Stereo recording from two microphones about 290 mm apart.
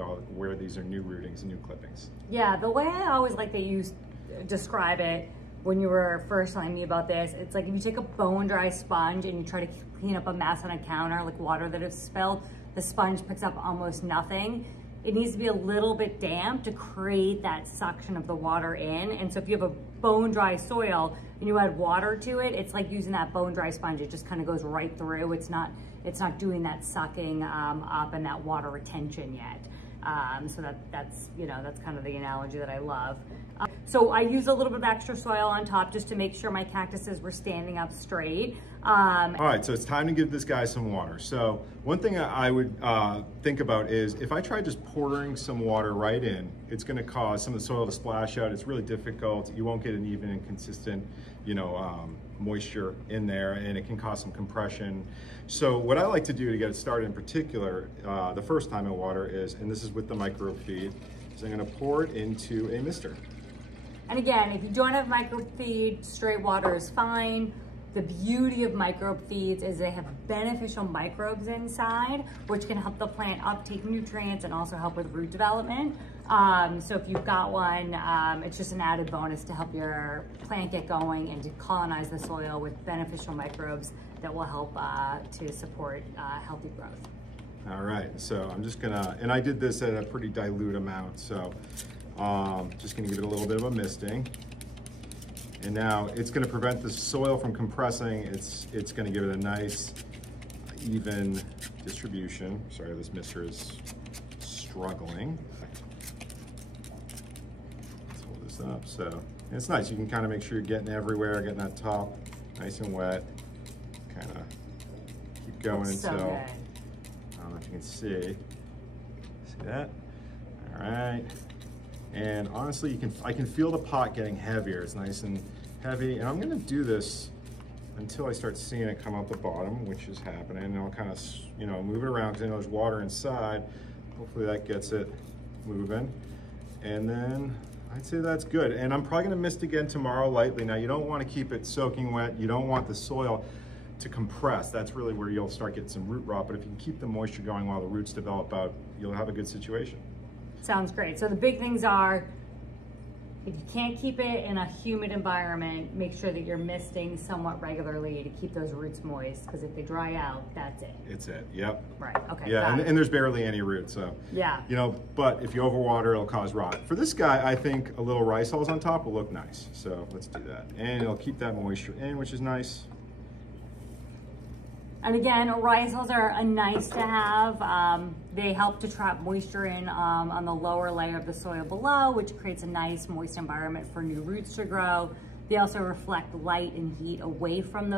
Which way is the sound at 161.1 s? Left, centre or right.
Centre.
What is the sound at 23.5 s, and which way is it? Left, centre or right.
A woman's voice, centre.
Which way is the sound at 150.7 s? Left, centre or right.
Centre.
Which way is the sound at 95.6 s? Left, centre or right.
Centre.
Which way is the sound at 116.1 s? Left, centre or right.
Centre.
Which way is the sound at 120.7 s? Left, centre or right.
Centre.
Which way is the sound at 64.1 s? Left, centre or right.
Centre.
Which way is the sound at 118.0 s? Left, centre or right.
Centre.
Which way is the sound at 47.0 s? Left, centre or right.
Centre.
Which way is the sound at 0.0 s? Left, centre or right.
Centre.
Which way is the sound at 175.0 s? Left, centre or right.
Centre.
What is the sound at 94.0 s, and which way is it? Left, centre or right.
Speech, centre.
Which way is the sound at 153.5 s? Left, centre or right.
Centre.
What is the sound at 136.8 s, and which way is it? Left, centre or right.
Speech, centre.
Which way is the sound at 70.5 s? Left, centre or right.
Centre.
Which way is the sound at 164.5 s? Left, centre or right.
Centre.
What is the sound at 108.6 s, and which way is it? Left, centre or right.
Speech, centre.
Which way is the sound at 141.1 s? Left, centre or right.
Centre.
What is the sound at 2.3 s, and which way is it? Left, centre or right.
A woman's voice, centre.